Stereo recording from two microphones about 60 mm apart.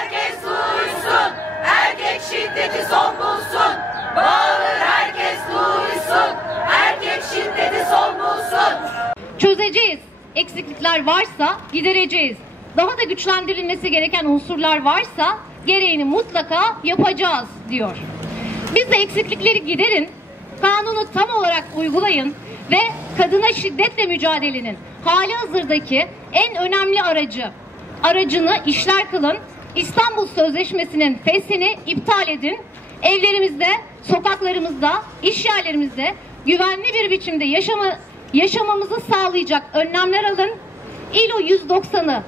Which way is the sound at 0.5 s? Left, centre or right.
Centre.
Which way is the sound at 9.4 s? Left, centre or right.
Left.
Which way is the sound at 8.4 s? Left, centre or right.
Centre.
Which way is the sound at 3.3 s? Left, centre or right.
Centre.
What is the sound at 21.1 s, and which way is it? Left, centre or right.
A woman's voice, left.